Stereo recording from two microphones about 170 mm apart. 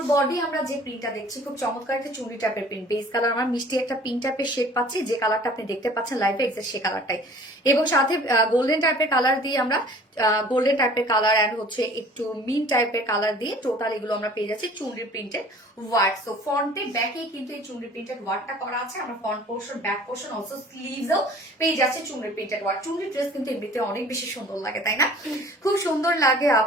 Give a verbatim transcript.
Body আমরা যে প্রিন্টটা দেখছি খুব চমৎকার একটা চুনরি টাইপের প্রিন্ট, বেস কালার আমরা মিষ্টি একটা পিঙ্ক টাইপের শেড পাচ্ছি, যে কালারটা আপনি দেখতে পাচ্ছেন লাইভে এক্সাক্ট সেই কালারটাই, এবং সাথে গোল্ডেন টাইপের কালার দিয়ে আমরা গোল্ডেন টাইপের কালার অ্যান্ড হচ্ছে একটু মিন টাইপের কালার দিয়ে টোটাল এগুলো আমরা পেয়ে যাচ্ছি চুনরি প্রিন্টেড ওয়ার্ক। সো ফ্রন্টে ব্যাকে কিন্তু এই চুনরি প্রিন্টেড ওয়ার্কটা করা আছে, আমরা front portion back portion also স্লিভসও পেয়ে যাচ্ছে চুনরি প্রিন্টেড ওয়ার্ক। চুনরি ড্রেস কিন্তু এমনিতে অনেক বেশি সুন্দর লাগে, তাই না? খুব সুন্দর লাগে।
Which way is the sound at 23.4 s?
20° left (ahead or behind).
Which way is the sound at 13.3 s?
25° left (ahead or behind).